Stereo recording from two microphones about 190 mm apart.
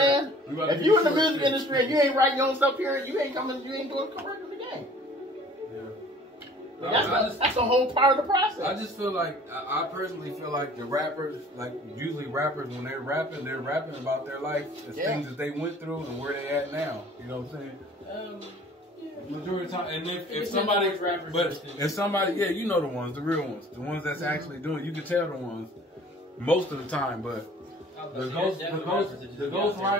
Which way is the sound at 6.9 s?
30° right (ahead or behind).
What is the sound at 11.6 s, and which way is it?
Speech, 15° right (ahead or behind).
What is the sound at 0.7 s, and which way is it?
A man's voice, 20° right (ahead or behind).